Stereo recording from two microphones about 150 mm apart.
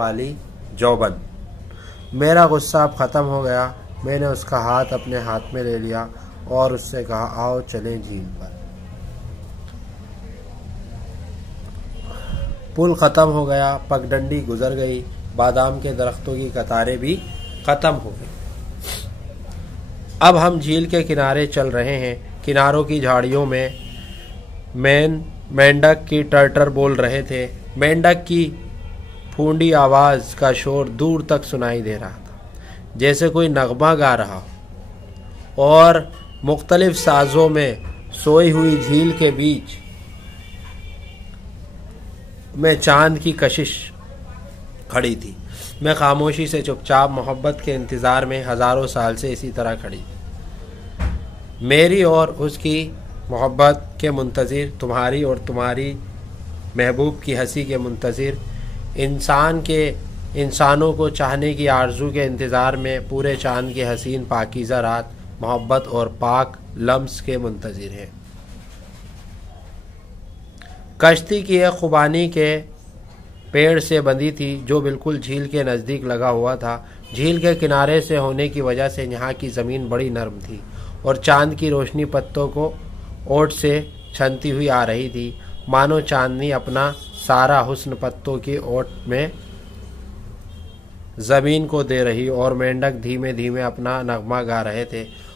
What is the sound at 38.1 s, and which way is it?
A man's voice, 15° right (ahead or behind).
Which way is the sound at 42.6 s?
15° right (ahead or behind).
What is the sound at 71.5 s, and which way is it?
Speech, 5° right (ahead or behind).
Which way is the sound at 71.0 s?
5° right (ahead or behind).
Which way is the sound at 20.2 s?
Centre (ahead or behind).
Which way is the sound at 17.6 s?
5° left (ahead or behind).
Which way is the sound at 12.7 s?
25° right (ahead or behind).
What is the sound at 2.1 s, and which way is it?
A man's voice, 25° right (ahead or behind).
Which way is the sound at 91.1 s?
Centre (ahead or behind).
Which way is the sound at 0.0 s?
20° right (ahead or behind).